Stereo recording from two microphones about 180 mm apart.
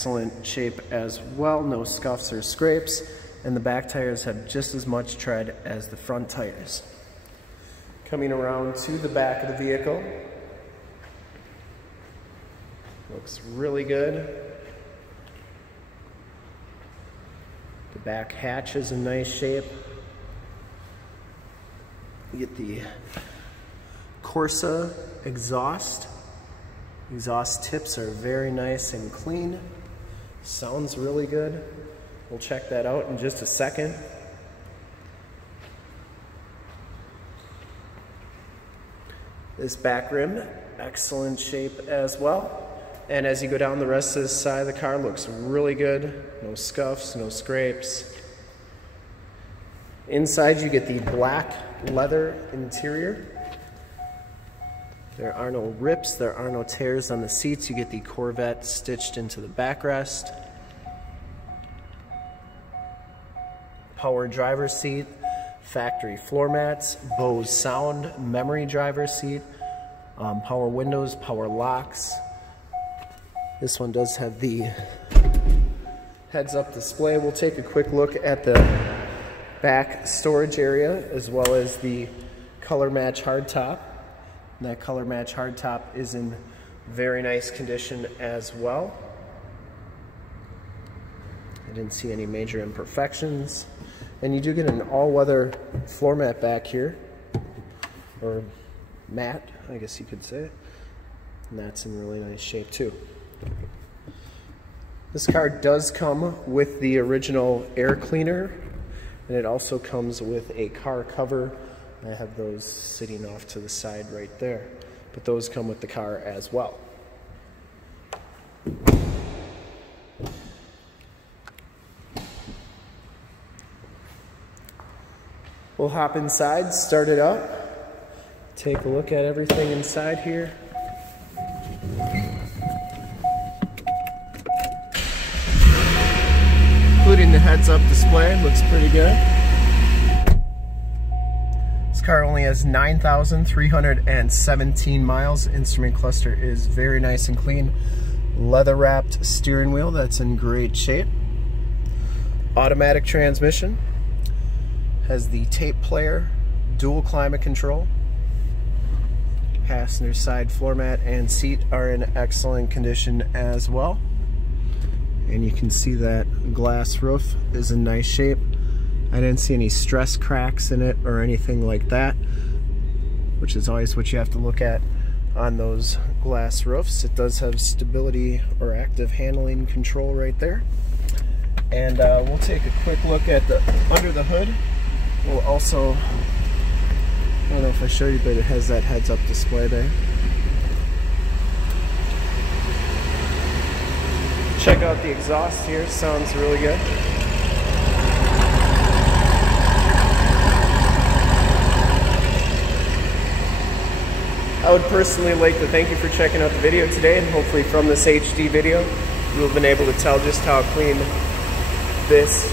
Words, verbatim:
Excellent shape as well, no scuffs or scrapes, and the back tires have just as much tread as the front tires. Coming around to the back of the vehicle, looks really good. The back hatch is in nice shape. You get the Corsa exhaust. Exhaust tips are very nice and clean. Sounds really good. We'll check that out in just a second. This back rim, excellent shape as well. And as you go down the rest of this side of the car, looks really good. No scuffs, no scrapes. Inside you get the black leather interior. There are no rips, there are no tears on the seats. You get the Corvette stitched into the backrest. Power driver's seat, factory floor mats, Bose sound memory driver's seat, um, power windows, power locks. This one does have the heads-up display. We'll take a quick look at the back storage area as well as the color match hardtop. And that color match hardtop is in very nice condition as well. I didn't see any major imperfections. And you do get an all-weather floor mat back here, or mat, I guess you could say. And that's in really nice shape too. This car does come with the original air cleaner, and it also comes with a car cover. I have those sitting off to the side right there, but those come with the car as well. We'll hop inside, start it up, take a look at everything inside here. Including the heads-up display, looks pretty good. This car only has nine thousand three hundred seventeen miles. Instrument cluster is very nice and clean. Leather-wrapped steering wheel, that's in great shape. Automatic transmission. Has the tape player, dual climate control. Passenger side floor mat and seat are in excellent condition as well. And you can see that glass roof is in nice shape. I didn't see any stress cracks in it or anything like that, which is always what you have to look at on those glass roofs. It does have stability or active handling control right there. And uh, we'll take a quick look at the under the hood. We'll also, I don't know if I show you, but it has that heads-up display there. Check out the exhaust here, sounds really good. I would personally like to thank you for checking out the video today, and hopefully from this H D video, you'll have been able to tell just how clean this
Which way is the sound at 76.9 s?
35° left (ahead or behind).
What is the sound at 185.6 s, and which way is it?
Speech, 15° left (ahead or behind).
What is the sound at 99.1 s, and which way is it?
A man's voice, 20° left (ahead or behind).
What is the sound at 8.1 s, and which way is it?
Speech, 15° left (ahead or behind).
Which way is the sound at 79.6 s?
15° left (ahead or behind).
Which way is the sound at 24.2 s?
20° left (ahead or behind).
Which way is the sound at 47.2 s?
Centre (ahead or behind).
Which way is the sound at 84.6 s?
25° left (ahead or behind).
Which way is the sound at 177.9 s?
50° left (ahead or behind).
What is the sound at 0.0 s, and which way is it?
Speech, 5° left (ahead or behind).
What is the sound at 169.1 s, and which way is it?
Speech, 10° right (ahead or behind).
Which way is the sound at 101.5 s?
25° left (ahead or behind).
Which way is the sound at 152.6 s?
55° left (ahead or behind).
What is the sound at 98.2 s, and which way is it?
Speech, 30° left (ahead or behind).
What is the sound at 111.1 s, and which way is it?
Speech, 25° left (ahead or behind).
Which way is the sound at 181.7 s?
65° left (ahead or behind).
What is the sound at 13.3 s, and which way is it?
Speech, 5° left (ahead or behind).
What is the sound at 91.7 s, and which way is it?
Speech, 10° left (ahead or behind).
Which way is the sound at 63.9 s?
10° left (ahead or behind).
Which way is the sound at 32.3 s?
10° left (ahead or behind).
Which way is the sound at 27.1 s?
15° left (ahead or behind).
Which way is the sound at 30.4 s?
30° left (ahead or behind).